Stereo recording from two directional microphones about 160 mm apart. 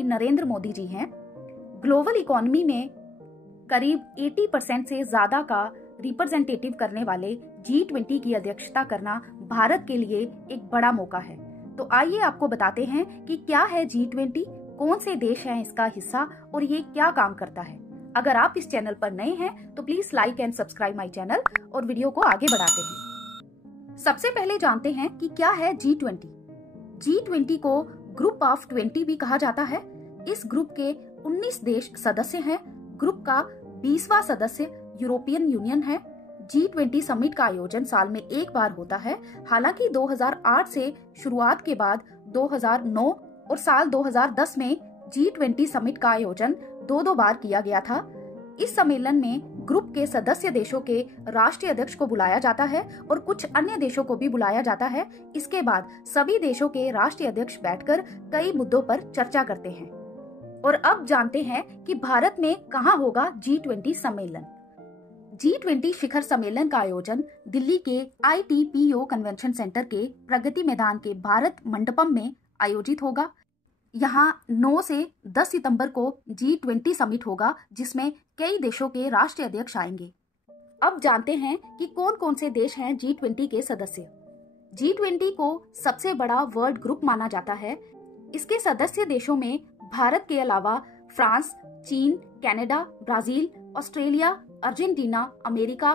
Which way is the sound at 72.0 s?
25° left (ahead or behind).